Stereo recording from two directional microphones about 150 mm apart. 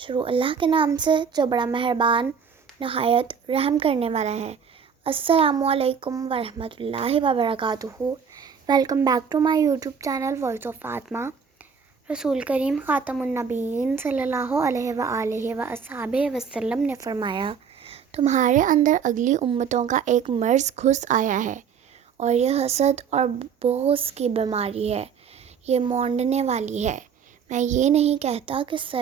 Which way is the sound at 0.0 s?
35° right (ahead or behind).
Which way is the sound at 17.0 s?
30° right (ahead or behind).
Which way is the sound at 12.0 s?
5° right (ahead or behind).